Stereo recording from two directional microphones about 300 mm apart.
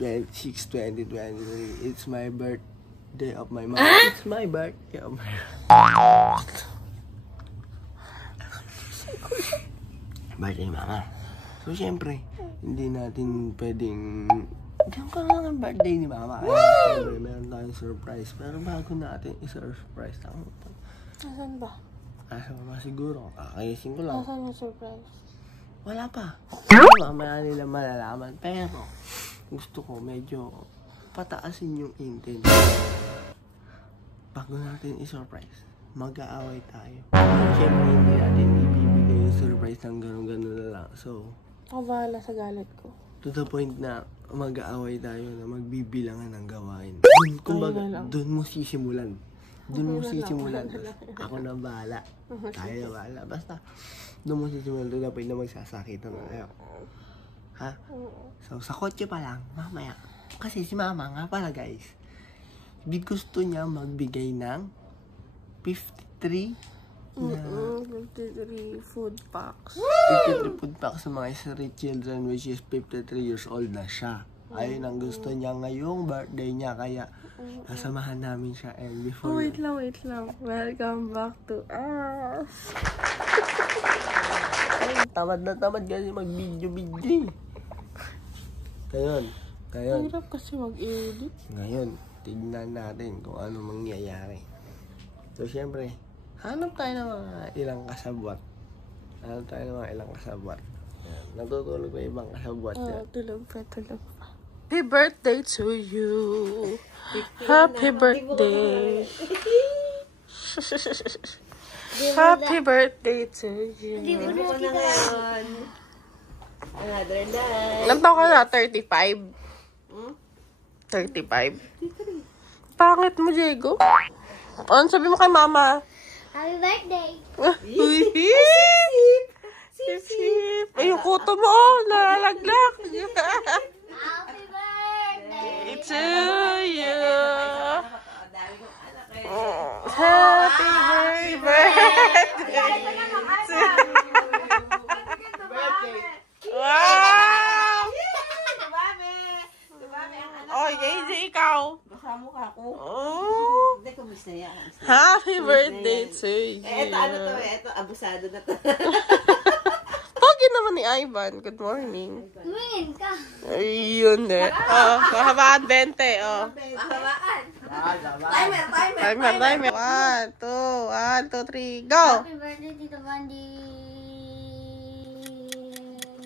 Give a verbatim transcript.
six twenty twenty-three. It's my birthday of my mom. Ah? It's my birthday of my birthday mama. So syempre, hindi natin pwedeng diyan ka lang ang birthday ni mama. Kaya syempre, meron tayong surprise. Pero bago natin i-surprise ako. Asan ba? Asa ba siguro? Kakayasin ko lang. Asan yung surprise? Wala pa. Mamaya nila malalaman. Pero gusto ko medyo pataasin yung intent. Bago natin i-surprise, mag-aaway tayo. Siyempre hindi natin ibibigay yung surprise ng gano'n-gano'n na lang. So, ako bahala sa galit ko. To the point na mag-aaway tayo na magbibilangan ng gawain. Dun, kumbaga, dun mo sisimulan. Dun mo sisimulan. Ako na bahala. Tayo na bahala. Basta, dun mo sisimulan. To the point na magsasakitan na tayo. Ha? So, sa kotse pa lang, mamaya. Kasi si mama nga pala guys, di gusto niya magbigay ng fifty-three na fifty-three food packs. fifty-three food packs sa mga street children which is fifty-three years old na siya. Ayun ang gusto niya ngayong birthday niya. Kaya kasamahan namin siya. And before... Oh, wait lang, wait lang. Welcome back to us. Ay, tamad na tamad kasi mag-video-video. Ngayon, ngayon. Hirap kasi mag-edit. Ngayon, tignan natin kung ano mangyayari. So, syempre, hanap tayo ng mga ilang kasabwat. Hanap tayo ng mga ilang kasabwat. Ayan, natutulog na ibang kasabwat yan. Oh, tulog pa, tulog pa. Happy birthday to you. Happy birthday. Happy birthday to you. Hindi mo na ngayon. Another night. Ilang taon ka na? thirty-five? Hmm? thirty-five? Pangit mo, Diego. Ano sabi mo kay mama? Happy birthday. Uy! Sip! Sip! Sip! Ay, yung kuto mo, oh. Nalaglag. Happy birthday to you. Happy birthday to you. Wow! Dumami! Dumami ang anak ko. Oh, J J, ikaw. Baka mukha ko. Oh! Hindi, kumis na yan. Happy birthday to you. Eh, ito ano to eh. Ito, abusado na to. Pogi naman ni Ivan. Good morning. Tumingin ka. Ayun eh. Oh, kahabaan twenty. Oh. Kahabaan. Timer, timer. Timer, timer. One, two, one, two, three, go! Happy birthday, Tito Bandy.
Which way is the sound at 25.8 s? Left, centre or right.
Centre.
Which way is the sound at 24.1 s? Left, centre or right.
Centre.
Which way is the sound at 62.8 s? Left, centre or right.
Centre.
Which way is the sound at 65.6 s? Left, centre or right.
Centre.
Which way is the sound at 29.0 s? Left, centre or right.
Centre.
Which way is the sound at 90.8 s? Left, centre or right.
Centre.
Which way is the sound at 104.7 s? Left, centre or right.
Centre.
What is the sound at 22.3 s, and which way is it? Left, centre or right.
Speech, centre.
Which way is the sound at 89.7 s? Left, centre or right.
Centre.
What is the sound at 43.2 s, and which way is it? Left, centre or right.
Speech, centre.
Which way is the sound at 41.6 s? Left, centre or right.
Centre.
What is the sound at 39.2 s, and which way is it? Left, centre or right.
Speech, centre.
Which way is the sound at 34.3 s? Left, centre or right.
Centre.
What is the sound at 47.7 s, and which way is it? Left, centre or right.
Speech, centre.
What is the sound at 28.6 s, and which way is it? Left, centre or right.
A woman's voice, centre.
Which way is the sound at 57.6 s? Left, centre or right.
Centre.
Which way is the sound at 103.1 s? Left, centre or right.
Centre.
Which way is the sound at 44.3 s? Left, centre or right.
Centre.